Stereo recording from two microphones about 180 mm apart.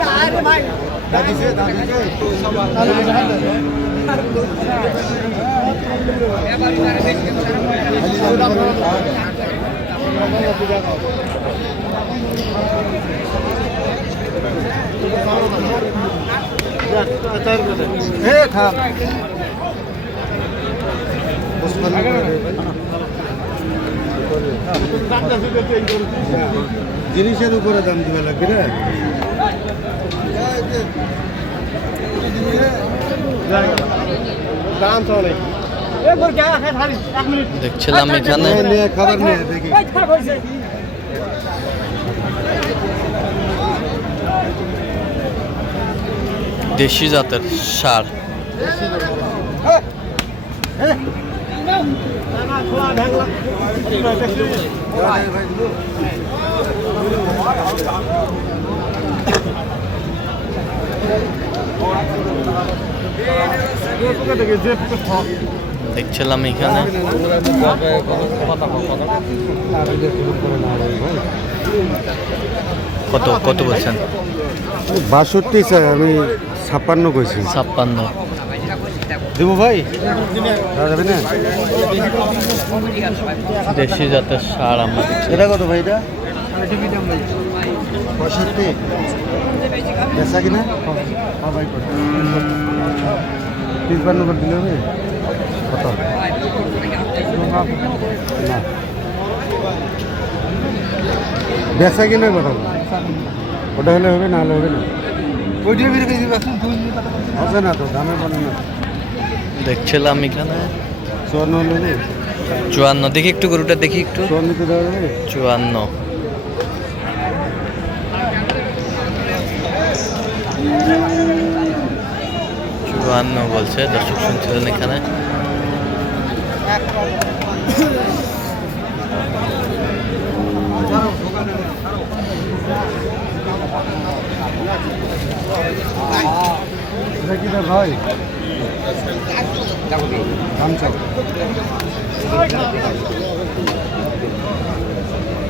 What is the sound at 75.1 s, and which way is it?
Speech, 20° right (ahead or behind).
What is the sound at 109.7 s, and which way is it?
Speech, 10° right (ahead or behind).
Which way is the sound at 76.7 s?
15° right (ahead or behind).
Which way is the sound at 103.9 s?
10° left (ahead or behind).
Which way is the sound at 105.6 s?
70° right (ahead or behind).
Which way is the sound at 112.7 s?
5° right (ahead or behind).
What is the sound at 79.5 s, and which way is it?
Speech, 35° right (ahead or behind).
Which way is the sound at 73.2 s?
25° left (ahead or behind).